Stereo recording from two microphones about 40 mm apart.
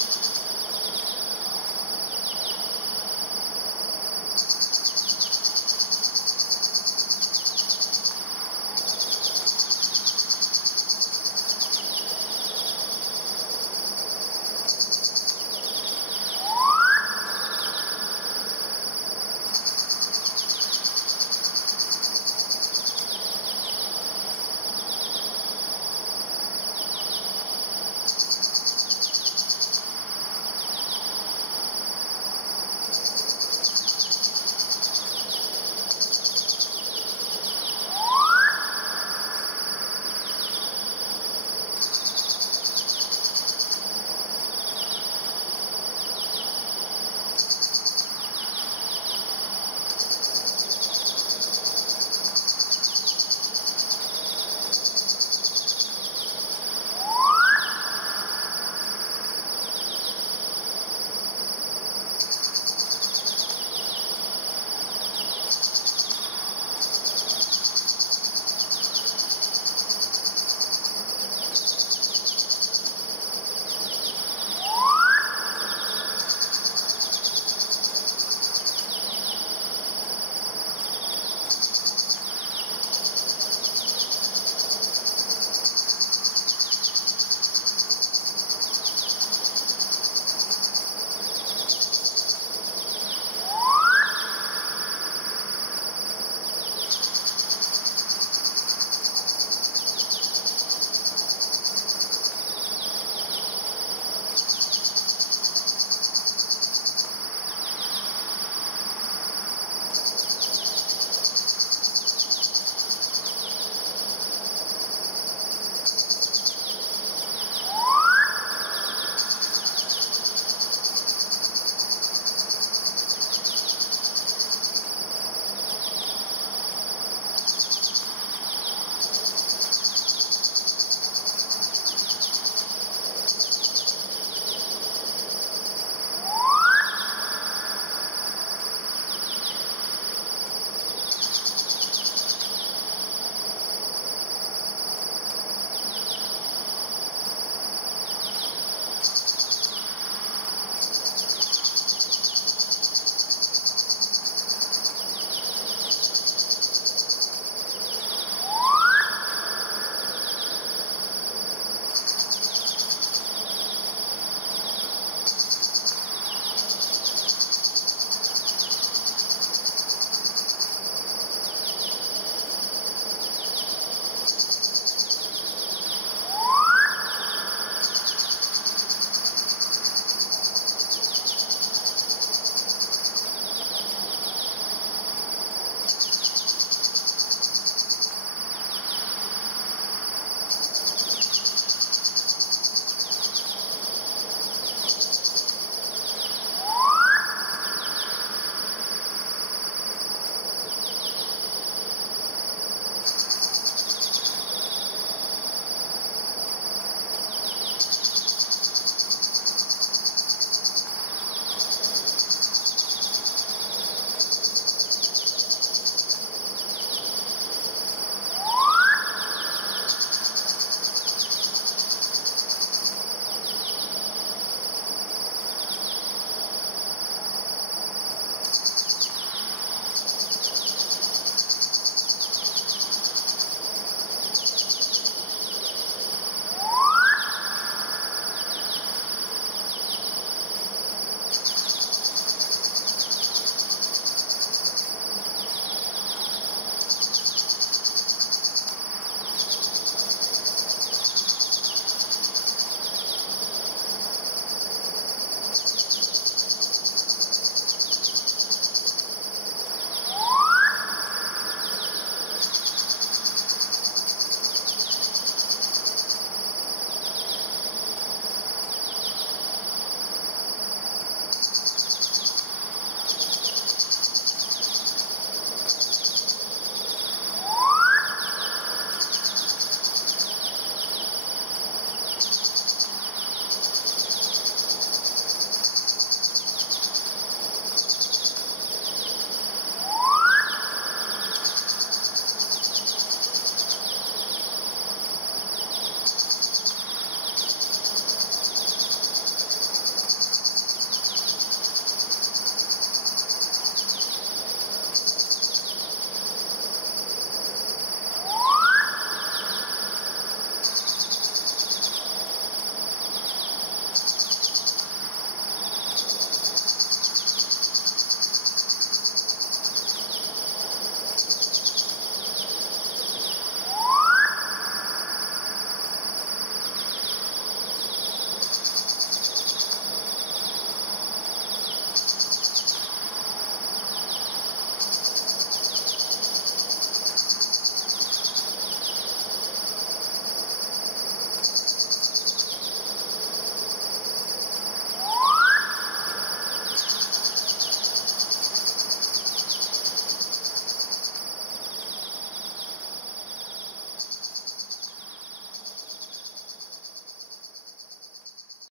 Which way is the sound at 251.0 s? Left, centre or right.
Left.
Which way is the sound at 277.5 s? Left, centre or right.
Left.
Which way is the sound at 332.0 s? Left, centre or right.
Left.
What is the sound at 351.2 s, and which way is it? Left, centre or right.
Cricket, right.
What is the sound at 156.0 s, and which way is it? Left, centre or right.
Insect, left.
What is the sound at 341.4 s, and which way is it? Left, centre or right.
Insect, left.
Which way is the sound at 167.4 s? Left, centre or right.
Left.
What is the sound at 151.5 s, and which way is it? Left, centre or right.
Insect, left.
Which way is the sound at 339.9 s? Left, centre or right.
Left.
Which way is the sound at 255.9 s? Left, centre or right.
Left.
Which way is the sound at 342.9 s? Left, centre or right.
Left.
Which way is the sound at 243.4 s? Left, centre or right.
Left.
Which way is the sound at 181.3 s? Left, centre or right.
Left.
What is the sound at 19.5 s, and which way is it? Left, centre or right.
Insect, left.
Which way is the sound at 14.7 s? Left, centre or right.
Left.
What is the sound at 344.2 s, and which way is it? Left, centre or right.
Cricket, left.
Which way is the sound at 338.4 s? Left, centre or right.
Right.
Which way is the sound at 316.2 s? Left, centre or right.
Left.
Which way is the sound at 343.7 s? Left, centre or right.
Left.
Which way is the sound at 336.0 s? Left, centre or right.
Left.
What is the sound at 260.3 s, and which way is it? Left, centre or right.
Chirp tone, left.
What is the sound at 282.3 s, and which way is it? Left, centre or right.
Insect, left.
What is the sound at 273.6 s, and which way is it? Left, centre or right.
Insect, left.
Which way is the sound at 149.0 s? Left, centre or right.
Left.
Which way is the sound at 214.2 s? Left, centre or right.
Left.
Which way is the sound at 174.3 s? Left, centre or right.
Left.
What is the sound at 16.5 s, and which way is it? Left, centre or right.
Chirp tone, left.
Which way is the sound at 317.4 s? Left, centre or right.
Left.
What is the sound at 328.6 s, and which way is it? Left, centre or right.
Cricket, left.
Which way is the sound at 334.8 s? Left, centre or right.
Left.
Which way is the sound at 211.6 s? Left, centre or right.
Left.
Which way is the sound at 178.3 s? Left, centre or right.
Left.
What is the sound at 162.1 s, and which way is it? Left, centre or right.
Insect, left.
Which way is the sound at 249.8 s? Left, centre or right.
Left.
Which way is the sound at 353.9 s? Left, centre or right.
Left.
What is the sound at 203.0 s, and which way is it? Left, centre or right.
Cricket, left.